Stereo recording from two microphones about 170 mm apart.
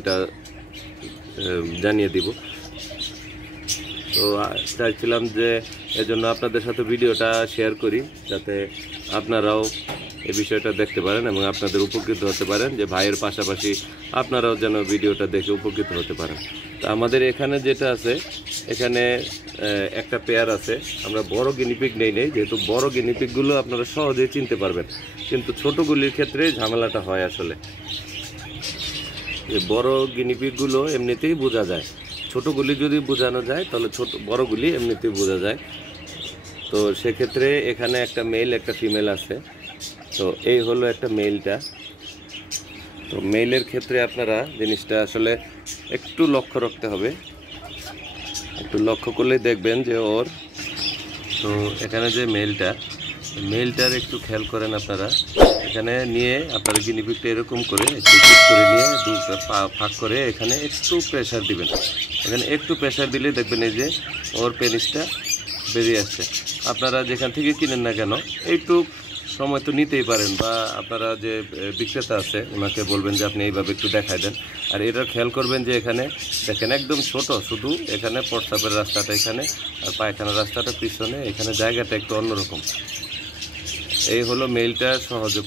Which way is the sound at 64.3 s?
5° right (ahead or behind).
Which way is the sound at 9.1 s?
5° right (ahead or behind).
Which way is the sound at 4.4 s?
10° left (ahead or behind).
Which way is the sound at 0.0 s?
5° right (ahead or behind).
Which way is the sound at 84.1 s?
5° right (ahead or behind).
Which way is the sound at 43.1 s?
5° right (ahead or behind).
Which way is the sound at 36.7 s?
5° right (ahead or behind).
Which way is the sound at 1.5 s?
Centre (ahead or behind).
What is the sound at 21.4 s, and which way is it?
Speech, 10° left (ahead or behind).